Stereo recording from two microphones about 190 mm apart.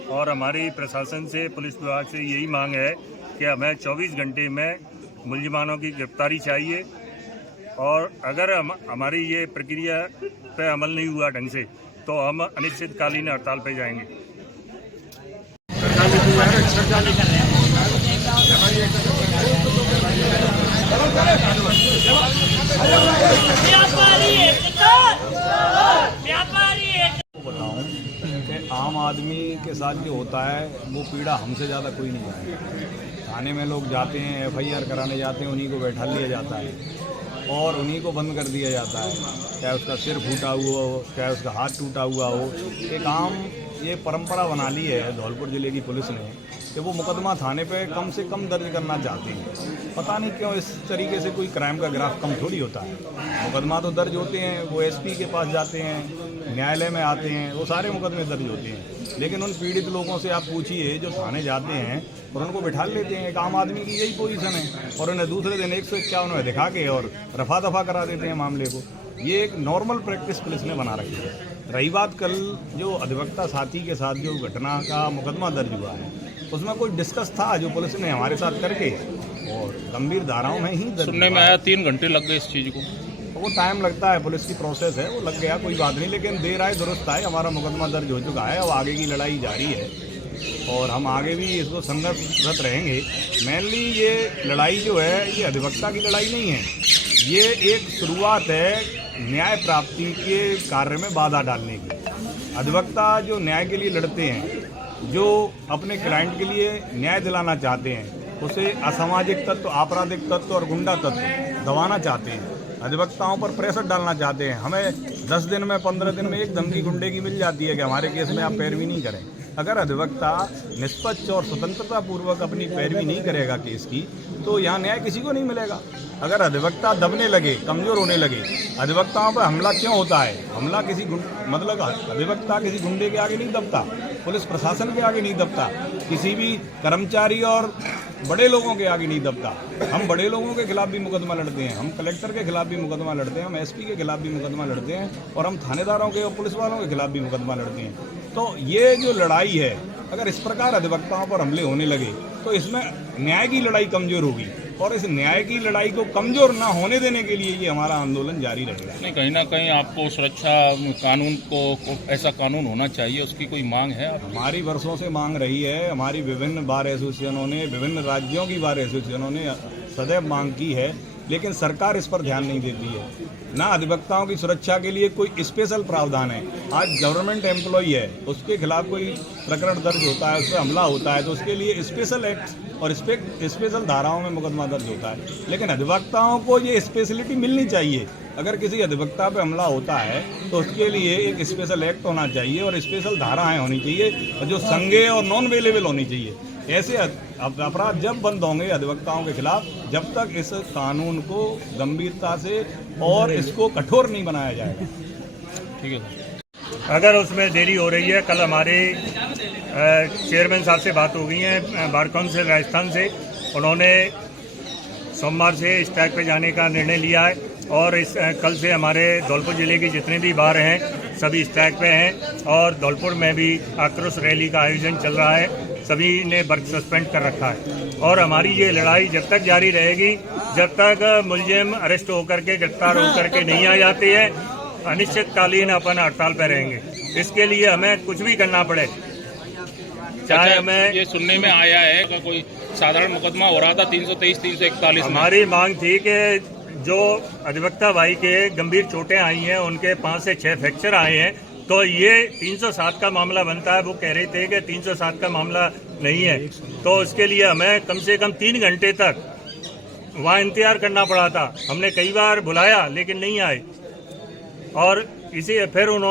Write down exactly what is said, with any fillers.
और हमारी प्रशासन से, पुलिस विभाग से यही मांग है कि हमें चौबीस घंटे में मुलजिमानों की गिरफ्तारी चाहिए और अगर हम हमारी ये प्रक्रिया पे अमल नहीं हुआ ढंग से तो हम अनिश्चितकालीन हड़ताल पे जाएंगे। बताऊं कि आम आदमी के साथ जो होता है वो पीड़ा हमसे ज़्यादा कोई नहीं है। थाने में लोग जाते हैं, एफ आई आर कराने जाते हैं, उन्हीं को बैठा लिया जाता है और उन्हीं को बंद कर दिया जाता है, चाहे उसका सिर फूटा हुआ हो, चाहे उसका हाथ टूटा हुआ हो। एक आम ये परंपरा बना ली है धौलपुर ज़िले की पुलिस ने कि वो मुकदमा थाने पे कम से कम दर्ज करना चाहती है। पता नहीं क्यों इस तरीके से कोई क्राइम का ग्राफ कम थोड़ी होता है। मुकदमा तो दर्ज होते हैं, वो एस पी के पास जाते हैं, न्यायालय में आते हैं, वो सारे मुकदमे दर्ज होते हैं। लेकिन उन पीड़ित लोगों से आप पूछिए जो थाने जाते हैं और उनको बिठा लेते हैं। एक आम आदमी की यही पोजीशन है और उन्हें दूसरे दिन एक सौ इक्यावन में दिखा के और रफा दफा करा देते हैं मामले को। ये एक नॉर्मल प्रैक्टिस पुलिस ने बना रखी है। रही बात कल जो अधिवक्ता साथी के साथ जो घटना का मुकदमा दर्ज हुआ है उसमें कोई डिस्कस था जो पुलिस ने हमारे साथ करके और गंभीर धाराओं में ही सुनने में आया। तीन घंटे लग गए इस चीज़ को। वो टाइम लगता है, पुलिस की प्रोसेस है, वो लग गया, कोई बात नहीं। लेकिन देर आए दुरुस्त आए, हमारा मुकदमा दर्ज हो चुका है। अब आगे की लड़ाई जारी है और हम आगे भी इसको संघर्षरत रहेंगे। मेनली ये लड़ाई जो है ये अधिवक्ता की लड़ाई नहीं है, ये एक शुरुआत है न्याय प्राप्ति के कार्य में बाधा डालने की। अधिवक्ता जो न्याय के लिए लड़ते हैं, जो अपने क्लाइंट के लिए न्याय दिलाना चाहते हैं, उसे असामाजिक तत्व, आपराधिक तत्व और गुंडा तत्व दबाना चाहते हैं, अधिवक्ताओं पर प्रेशर डालना चाहते हैं। हमें दस दिन में, पंद्रह दिन में एक धमकी गुंडे की मिल जाती है कि हमारे केस में आप पैरवी नहीं करें। अगर अधिवक्ता निष्पक्ष और स्वतंत्रतापूर्वक अपनी पैरवी नहीं करेगा केस की तो यहाँ न्याय किसी को नहीं मिलेगा। अगर अधिवक्ता दबने लगे, कमज़ोर होने लगे, अधिवक्ताओं पर हमला क्यों होता है? हमला किसी मतलब अधिवक्ता किसी गुंडे के आगे नहीं दबता, पुलिस प्रशासन के आगे नहीं दबता, किसी भी कर्मचारी और बड़े लोगों के आगे नहीं दबता। हम बड़े लोगों के खिलाफ भी मुकदमा लड़ते हैं, हम कलेक्टर के खिलाफ भी मुकदमा लड़ते हैं, हम एसपी के खिलाफ भी मुकदमा लड़ते हैं और हम थानेदारों के और पुलिस वालों के खिलाफ भी मुकदमा लड़ते हैं। तो ये जो लड़ाई है, अगर इस प्रकार अधिवक्ताओं पर हमले होने लगे तो इसमें न्याय की लड़ाई कमज़ोर होगी और इस न्याय की लड़ाई को कमज़ोर ना होने देने के लिए ये हमारा आंदोलन जारी रहेगा। नहीं, कहीं ना कहीं आपको सुरक्षा कानून को, को ऐसा कानून होना चाहिए, उसकी कोई मांग है? हमारी वर्षों से मांग रही है। हमारी विभिन्न बार एसोसिएशनों ने, विभिन्न राज्यों की बार एसोसिएशनों ने सदैव मांग की है, लेकिन सरकार इस पर ध्यान नहीं देती है। ना अधिवक्ताओं की सुरक्षा के लिए कोई स्पेशल प्रावधान है। आज गवर्नमेंट एम्प्लॉई है, उसके खिलाफ कोई प्रकरण दर्ज होता है, उस पर हमला होता है तो उसके लिए स्पेशल एक्ट और स्पेशल धाराओं में मुकदमा दर्ज होता है। लेकिन अधिवक्ताओं को ये स्पेशलिटी मिलनी चाहिए। अगर किसी अधिवक्ता पे हमला होता है तो उसके लिए एक स्पेशल एक्ट होना चाहिए और स्पेशल धाराएँ होनी चाहिए और जो संज्ञेय और नॉन अवेलेबल होनी चाहिए। ऐसे अपराध जब बंद होंगे अधिवक्ताओं के खिलाफ, जब तक इस कानून को गंभीरता से और इसको कठोर नहीं बनाया जाएगा। ठीक है। अगर उसमें देरी हो रही है, कल हमारे चेयरमैन साहब से बात हो गई है बार काउंसिल राजस्थान से, उन्होंने सोमवार से स्ट्राइक पे जाने का निर्णय लिया है और इस कल से हमारे धौलपुर ज़िले के जितने भी बार हैं सभी स्ट्राइक पे हैं और धौलपुर में भी आक्रोश रैली का आयोजन चल रहा है। सभी ने वर्क सस्पेंड कर रखा है और हमारी ये लड़ाई जब तक जारी रहेगी जब तक मुलजिम अरेस्ट होकर के, गिरफ्तार होकर के नहीं आ जाते हैं, अनिश्चितकालीन अपन हड़ताल पर रहेंगे। इसके लिए हमें कुछ भी करना पड़े, चाहे हमें। ये सुनने में आया है कि कोई साधारण मुकदमा हो रहा था तीन सौ तेईस तीन सौ इकतालीस। हमारी मांग थी कि जो अधिवक्ता भाई के गंभीर चोटें आई हैं, उनके पाँच से छः फ्रैक्चर आए हैं, तो ये तीन सौ सात का मामला बनता है। वो कह रहे थे कि तीन सौ सात का मामला नहीं है, तो उसके लिए हमें कम से कम तीन घंटे तक वहाँ इंतजार करना पड़ा था। हमने कई बार बुलाया लेकिन नहीं आए और इसी फिर उन्होंने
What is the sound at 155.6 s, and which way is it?
A man's voice, 40° left (ahead or behind).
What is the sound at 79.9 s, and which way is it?
Speech, 15° left (ahead or behind).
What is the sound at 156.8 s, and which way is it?
A man's voice, 35° left (ahead or behind).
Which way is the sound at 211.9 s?
15° left (ahead or behind).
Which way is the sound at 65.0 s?
15° left (ahead or behind).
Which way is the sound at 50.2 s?
15° left (ahead or behind).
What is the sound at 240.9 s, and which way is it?
A man's voice, 60° left (ahead or behind).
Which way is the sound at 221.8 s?
10° left (ahead or behind).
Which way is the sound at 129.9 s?
25° left (ahead or behind).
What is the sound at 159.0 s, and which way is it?
Speech, 65° left (ahead or behind).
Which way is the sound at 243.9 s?
65° left (ahead or behind).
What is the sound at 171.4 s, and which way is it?
A man's voice, 35° left (ahead or behind).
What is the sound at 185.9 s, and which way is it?
A man's voice, 35° left (ahead or behind).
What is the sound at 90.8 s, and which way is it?
A man's voice, 10° left (ahead or behind).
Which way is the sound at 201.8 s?
30° left (ahead or behind).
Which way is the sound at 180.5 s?
20° left (ahead or behind).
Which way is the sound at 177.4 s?
35° left (ahead or behind).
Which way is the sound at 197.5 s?
30° left (ahead or behind).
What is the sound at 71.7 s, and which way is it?
Speech, 15° left (ahead or behind).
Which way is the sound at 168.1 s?
35° left (ahead or behind).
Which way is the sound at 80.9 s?
65° left (ahead or behind).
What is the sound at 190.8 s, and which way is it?
A man's voice, 35° left (ahead or behind).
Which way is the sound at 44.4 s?
15° left (ahead or behind).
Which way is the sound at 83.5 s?
15° left (ahead or behind).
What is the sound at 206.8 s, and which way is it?
A man's voice, 15° left (ahead or behind).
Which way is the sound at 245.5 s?
10° left (ahead or behind).